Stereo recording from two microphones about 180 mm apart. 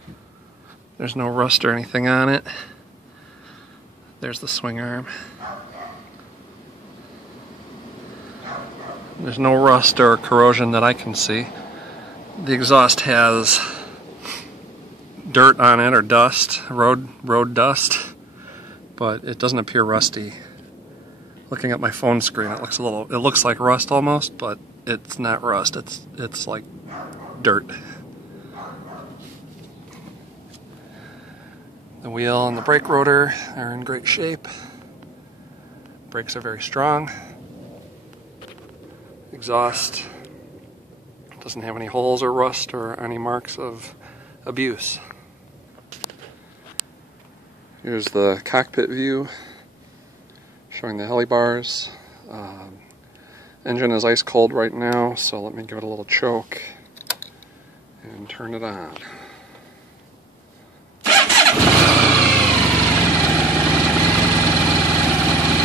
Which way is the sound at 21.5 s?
15° right (ahead or behind).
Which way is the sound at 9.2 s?
10° right (ahead or behind).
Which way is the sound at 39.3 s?
10° right (ahead or behind).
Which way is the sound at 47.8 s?
15° right (ahead or behind).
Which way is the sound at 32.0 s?
15° right (ahead or behind).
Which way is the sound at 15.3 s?
10° right (ahead or behind).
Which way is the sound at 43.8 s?
10° right (ahead or behind).